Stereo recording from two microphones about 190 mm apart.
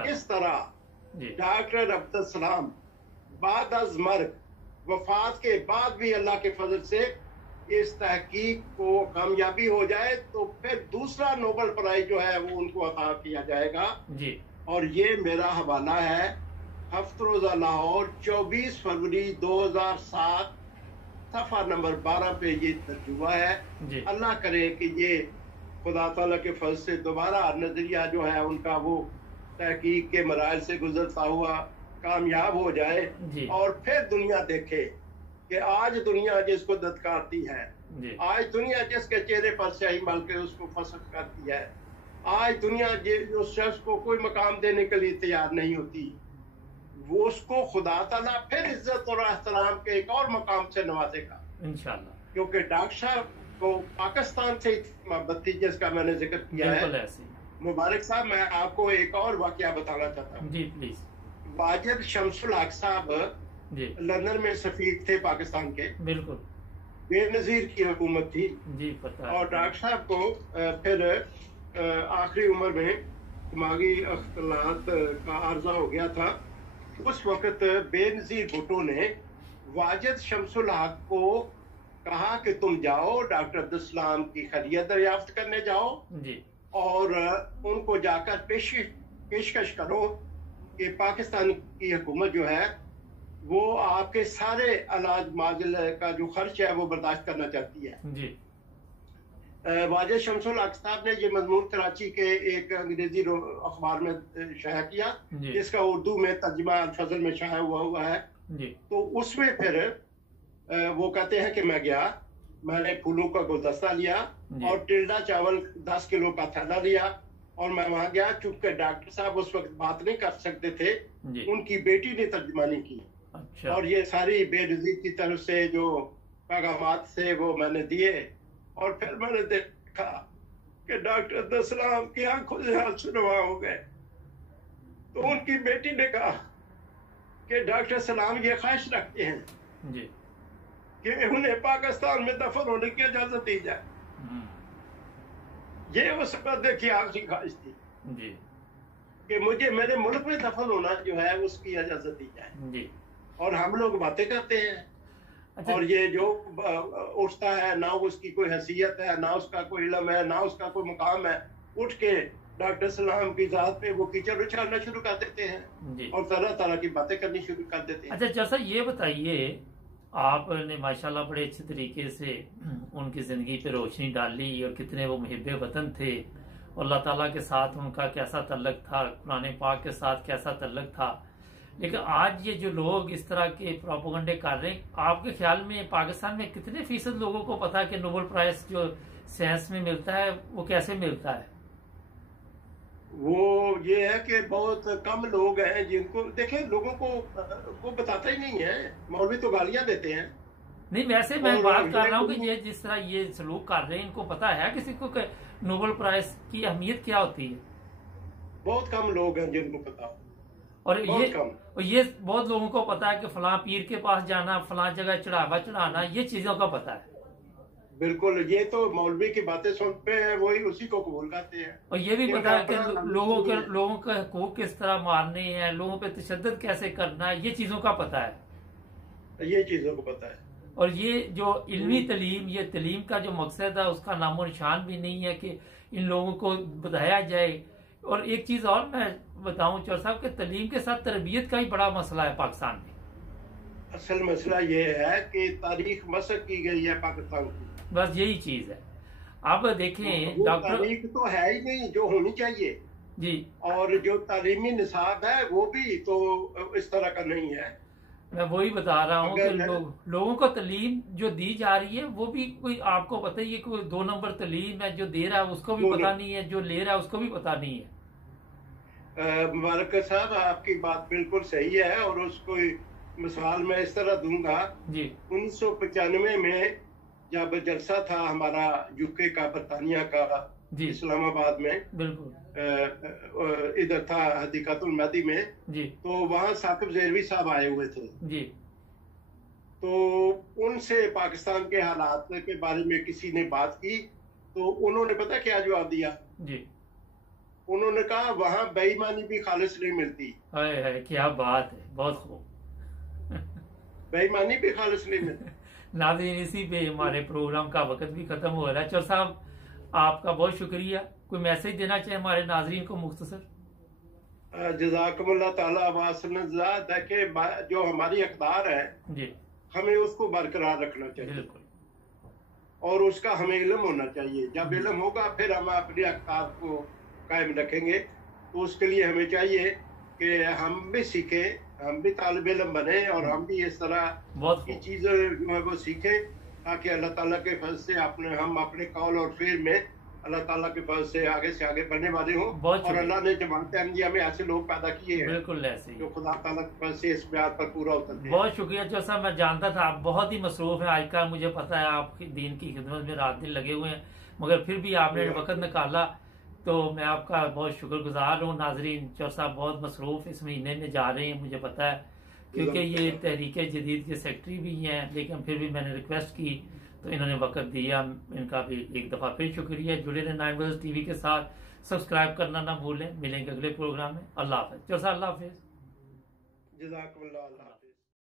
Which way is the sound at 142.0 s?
40° right (ahead or behind).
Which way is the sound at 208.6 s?
40° right (ahead or behind).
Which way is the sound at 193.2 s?
40° right (ahead or behind).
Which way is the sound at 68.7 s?
15° right (ahead or behind).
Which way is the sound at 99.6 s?
40° right (ahead or behind).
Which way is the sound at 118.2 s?
40° right (ahead or behind).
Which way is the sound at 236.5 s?
10° right (ahead or behind).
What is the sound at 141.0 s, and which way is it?
A man's voice, 40° right (ahead or behind).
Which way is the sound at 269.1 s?
40° right (ahead or behind).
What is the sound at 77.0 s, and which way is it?
Speech, 35° right (ahead or behind).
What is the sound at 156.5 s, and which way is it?
Speech, 40° right (ahead or behind).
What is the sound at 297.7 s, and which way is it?
Speech, 40° right (ahead or behind).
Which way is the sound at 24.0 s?
40° right (ahead or behind).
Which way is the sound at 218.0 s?
40° right (ahead or behind).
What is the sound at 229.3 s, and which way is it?
Speech, 40° right (ahead or behind).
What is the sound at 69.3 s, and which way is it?
Speech, 40° right (ahead or behind).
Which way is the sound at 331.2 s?
40° right (ahead or behind).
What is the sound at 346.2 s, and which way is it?
A man's voice, 40° right (ahead or behind).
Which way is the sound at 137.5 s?
40° right (ahead or behind).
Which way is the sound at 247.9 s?
10° right (ahead or behind).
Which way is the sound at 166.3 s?
40° right (ahead or behind).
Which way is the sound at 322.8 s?
40° right (ahead or behind).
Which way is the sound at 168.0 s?
15° right (ahead or behind).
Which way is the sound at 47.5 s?
40° right (ahead or behind).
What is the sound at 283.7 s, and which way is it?
Speech, 40° right (ahead or behind).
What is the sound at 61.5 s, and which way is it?
Speech, 40° right (ahead or behind).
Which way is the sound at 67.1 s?
40° right (ahead or behind).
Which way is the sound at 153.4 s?
40° right (ahead or behind).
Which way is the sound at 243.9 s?
40° right (ahead or behind).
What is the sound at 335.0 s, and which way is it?
A man's voice, 40° right (ahead or behind).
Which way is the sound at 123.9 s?
40° right (ahead or behind).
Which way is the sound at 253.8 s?
35° right (ahead or behind).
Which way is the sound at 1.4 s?
40° right (ahead or behind).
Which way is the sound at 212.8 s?
10° right (ahead or behind).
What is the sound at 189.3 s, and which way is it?
Speech, 10° right (ahead or behind).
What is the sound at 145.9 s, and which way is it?
Speech, 40° right (ahead or behind).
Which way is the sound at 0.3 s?
40° right (ahead or behind).